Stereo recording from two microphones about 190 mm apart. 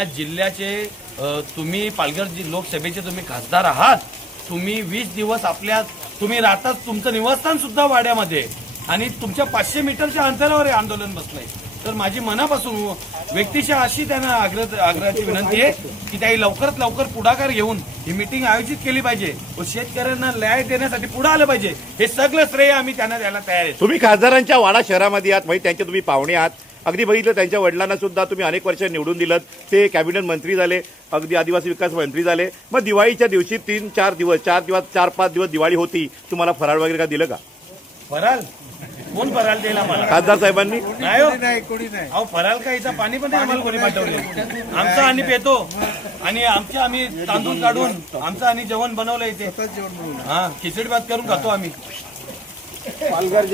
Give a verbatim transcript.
जिल्ह्याचे तुम्ही पालघर लोकसभेचे तुम्ही खासदार आहात, तुम्ही वीस दिवस आपल्या तुम्ही राहतात, तुमचं निवासस्थान सुद्धा वाड्यामध्ये आणि तुमच्या पाचशे मीटरच्या अंतरावर हे आंदोलन बसलंय. तर माझी मनापासून व्यक्तिशः अशी त्यांना आग्रह आग्रहाची विनंती आहे की त्याही लवकरात लवकर पुढाकार घेऊन ही मीटिंग आयोजित केली पाहिजे व शेतकऱ्यांना न्याय देण्यासाठी पुढे आलं पाहिजे. हे सगळं श्रेय आम्ही त्यांना द्यायला तयार आहे. तुम्ही खासदारांच्या वाडा शहरामध्ये आहात, म्हणजे त्यांचे तुम्ही पाहुणे आहात. अगदी बघितलं त्यांच्या वडिलांना सुद्धा तुम्ही अनेक वर्ष निवडून दिलं, ते कॅबिनेट मंत्री झाले, अगदी आदिवासी विकास मंत्री झाले. मग दिवाळीच्या दिवशी तीन चार दिवस चार दिवस चार पाच दिवस दिवाळी होती, तुम्हाला फराळ वगैरे का दिलं का? फराळ कोण फराळ दिला मला? खासदार साहेबांनी नाही कोणी नाही. अहो फराळ का इथं पाणी पण आम्हाला कोणी पाठवले. आमचं आणि पेतो आणि आमचे आम्ही तांदूळ काढून आमचं आणि जेवण बनवलं इथे. हा खिचडी भात करून खातो आम्ही. पालघर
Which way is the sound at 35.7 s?
Centre (ahead or behind).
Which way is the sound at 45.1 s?
5° right (ahead or behind).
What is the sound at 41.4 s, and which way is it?
Speech, 60° left (ahead or behind).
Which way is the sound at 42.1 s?
10° right (ahead or behind).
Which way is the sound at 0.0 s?
Centre (ahead or behind).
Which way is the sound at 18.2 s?
10° right (ahead or behind).